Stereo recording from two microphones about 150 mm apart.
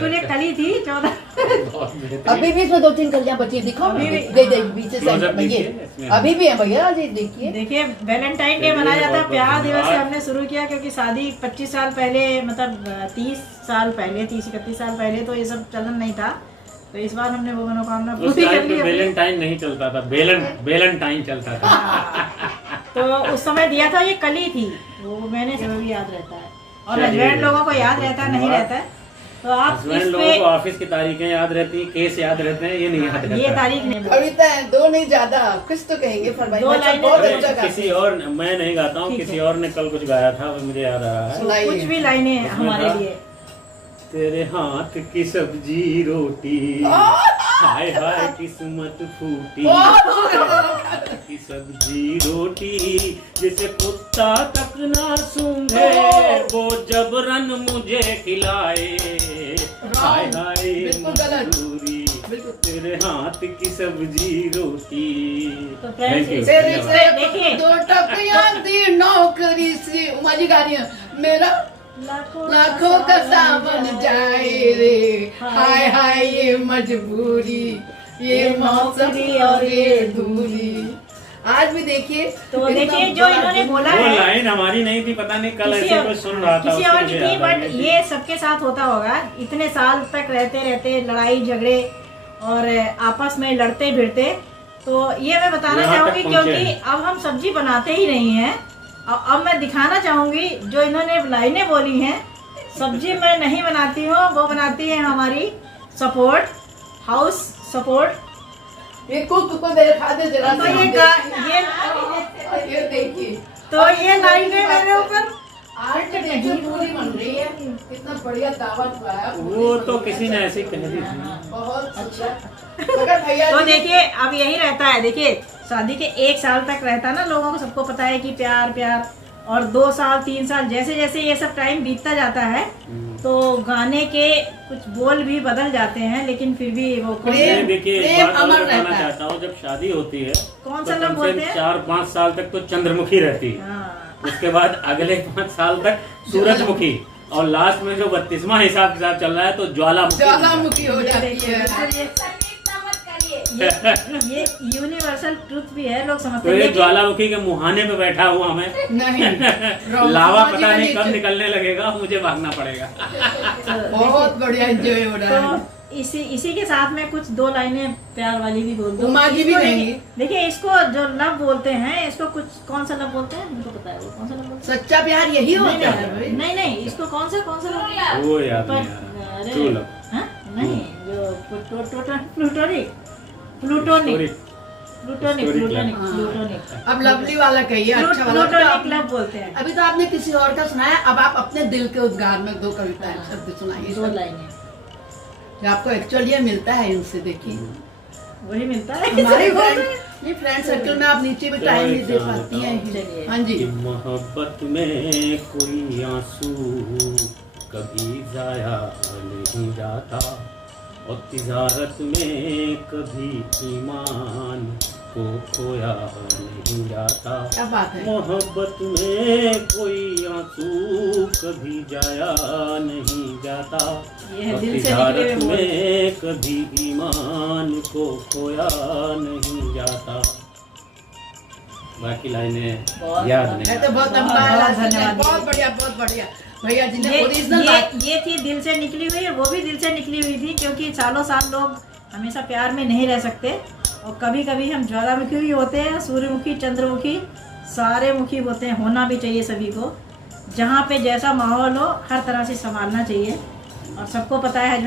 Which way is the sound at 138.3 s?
90° right.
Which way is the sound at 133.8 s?
5° left (ahead or behind).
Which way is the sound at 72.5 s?
90° right.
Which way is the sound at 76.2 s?
90° right.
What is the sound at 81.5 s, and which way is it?
Speech, 90° right.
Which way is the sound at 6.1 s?
35° right (ahead or behind).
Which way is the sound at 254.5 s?
Centre (ahead or behind).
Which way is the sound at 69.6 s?
90° right.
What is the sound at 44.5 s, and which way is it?
A man's voice, 10° right (ahead or behind).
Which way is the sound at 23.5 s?
10° left (ahead or behind).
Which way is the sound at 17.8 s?
Centre (ahead or behind).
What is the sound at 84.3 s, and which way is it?
Speech, 10° right (ahead or behind).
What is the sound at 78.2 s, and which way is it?
Speech, 90° right.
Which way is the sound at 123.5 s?
5° left (ahead or behind).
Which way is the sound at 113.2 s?
Centre (ahead or behind).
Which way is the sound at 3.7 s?
Centre (ahead or behind).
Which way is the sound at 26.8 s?
Centre (ahead or behind).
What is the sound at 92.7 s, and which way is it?
A woman's voice, 5° left (ahead or behind).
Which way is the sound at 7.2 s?
Centre (ahead or behind).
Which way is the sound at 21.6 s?
55° right (ahead or behind).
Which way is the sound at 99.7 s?
5° left (ahead or behind).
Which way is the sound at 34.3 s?
55° right (ahead or behind).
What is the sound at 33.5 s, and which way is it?
A man's voice, 5° left (ahead or behind).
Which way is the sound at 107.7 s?
Centre (ahead or behind).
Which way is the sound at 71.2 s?
90° right.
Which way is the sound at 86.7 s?
5° left (ahead or behind).